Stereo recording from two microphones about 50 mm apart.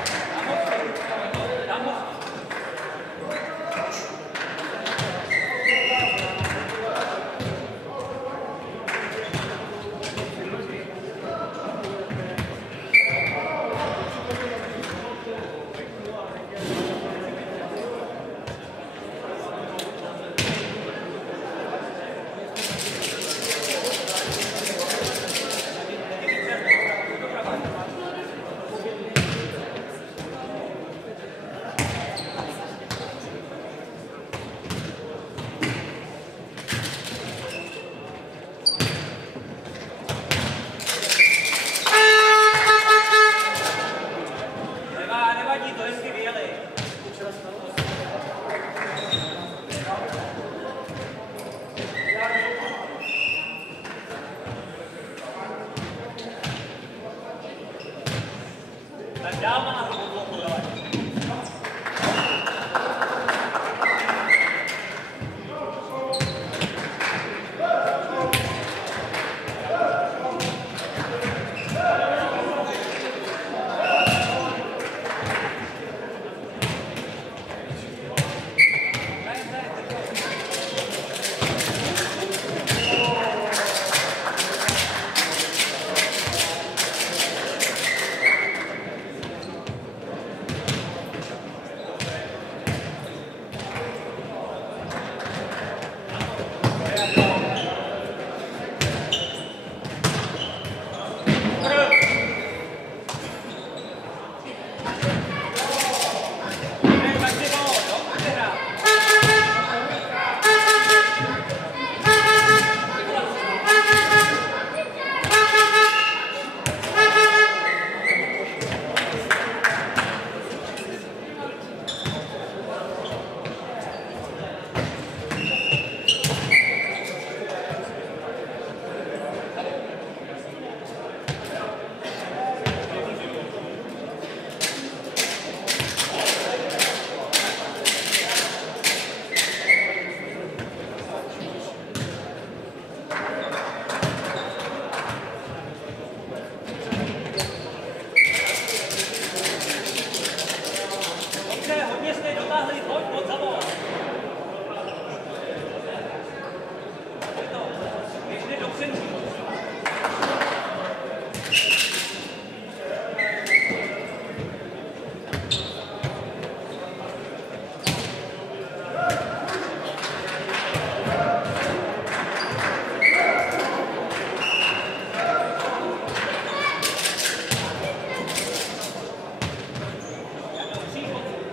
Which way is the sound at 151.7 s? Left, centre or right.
Centre.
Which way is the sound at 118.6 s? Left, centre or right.
Centre.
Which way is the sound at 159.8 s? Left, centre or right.
Centre.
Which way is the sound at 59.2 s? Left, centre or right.
Centre.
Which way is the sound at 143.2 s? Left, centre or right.
Right.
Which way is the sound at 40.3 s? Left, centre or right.
Centre.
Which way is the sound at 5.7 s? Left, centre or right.
Centre.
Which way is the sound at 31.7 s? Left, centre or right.
Centre.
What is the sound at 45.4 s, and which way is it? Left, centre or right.
Slam, centre.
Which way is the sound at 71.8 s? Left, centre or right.
Centre.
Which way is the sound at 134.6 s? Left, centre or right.
Centre.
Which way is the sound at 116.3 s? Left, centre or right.
Centre.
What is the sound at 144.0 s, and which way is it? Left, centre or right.
Basketball bounce, centre.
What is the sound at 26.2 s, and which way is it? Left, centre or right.
Whistling, centre.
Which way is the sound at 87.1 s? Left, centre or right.
Centre.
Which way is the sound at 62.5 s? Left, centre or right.
Centre.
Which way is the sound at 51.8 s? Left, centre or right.
Centre.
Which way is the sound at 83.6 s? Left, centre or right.
Centre.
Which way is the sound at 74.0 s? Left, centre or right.
Centre.